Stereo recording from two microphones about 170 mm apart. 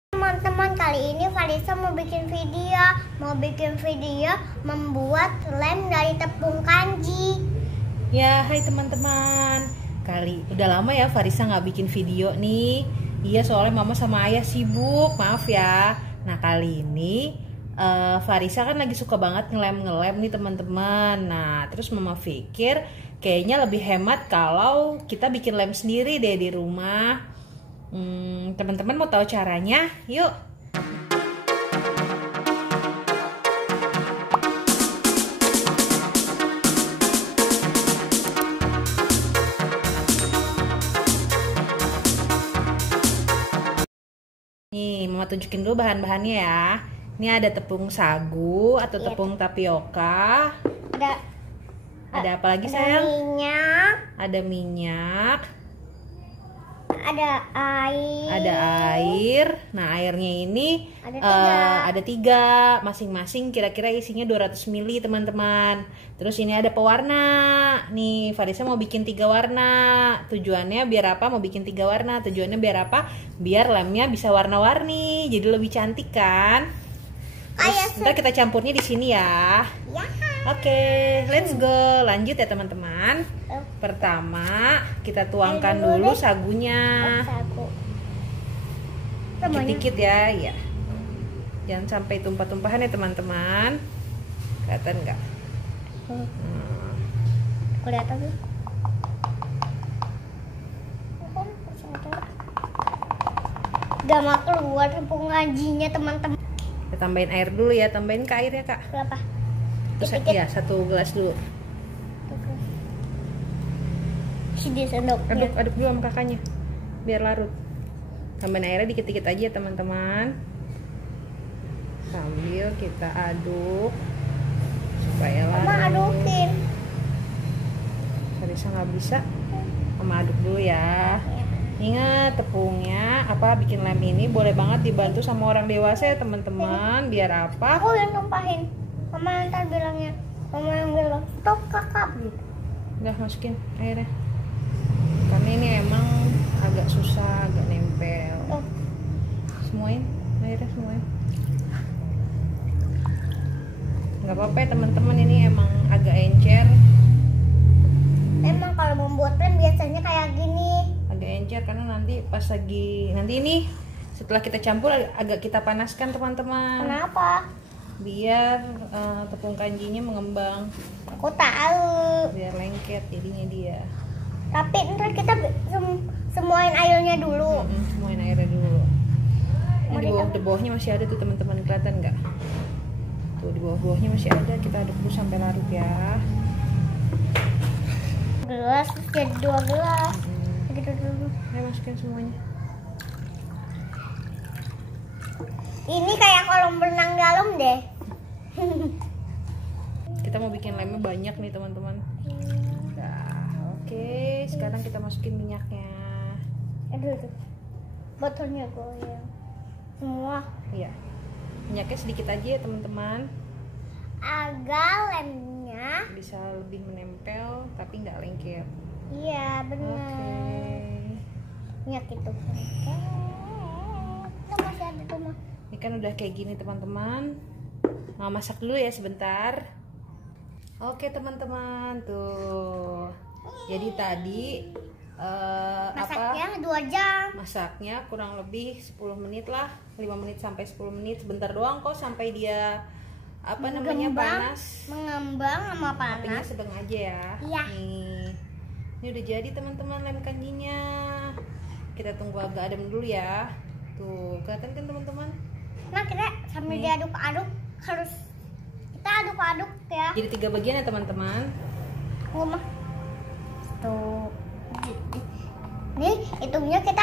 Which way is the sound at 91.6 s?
50° right (ahead or behind).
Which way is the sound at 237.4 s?
45° right (ahead or behind).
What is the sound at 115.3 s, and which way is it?
A woman's voice, 50° right (ahead or behind).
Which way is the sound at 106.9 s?
50° right (ahead or behind).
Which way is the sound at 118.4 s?
50° right (ahead or behind).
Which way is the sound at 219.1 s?
10° left (ahead or behind).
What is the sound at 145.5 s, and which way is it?
Speech, 45° right (ahead or behind).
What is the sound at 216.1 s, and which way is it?
Speech, 45° right (ahead or behind).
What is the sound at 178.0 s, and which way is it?
Vehicle, 45° right (ahead or behind).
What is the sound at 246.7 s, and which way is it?
A woman's voice, 45° right (ahead or behind).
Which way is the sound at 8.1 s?
45° right (ahead or behind).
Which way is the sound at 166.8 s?
10° left (ahead or behind).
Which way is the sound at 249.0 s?
45° right (ahead or behind).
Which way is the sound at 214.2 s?
10° left (ahead or behind).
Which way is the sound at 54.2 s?
45° right (ahead or behind).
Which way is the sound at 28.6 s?
40° right (ahead or behind).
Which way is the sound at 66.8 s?
40° right (ahead or behind).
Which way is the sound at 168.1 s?
45° right (ahead or behind).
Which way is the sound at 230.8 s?
45° right (ahead or behind).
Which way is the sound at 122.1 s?
50° right (ahead or behind).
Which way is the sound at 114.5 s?
10° left (ahead or behind).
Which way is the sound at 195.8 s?
10° left (ahead or behind).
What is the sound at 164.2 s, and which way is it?
A woman's voice, 45° right (ahead or behind).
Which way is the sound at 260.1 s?
45° right (ahead or behind).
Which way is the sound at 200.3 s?
45° right (ahead or behind).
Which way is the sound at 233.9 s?
45° right (ahead or behind).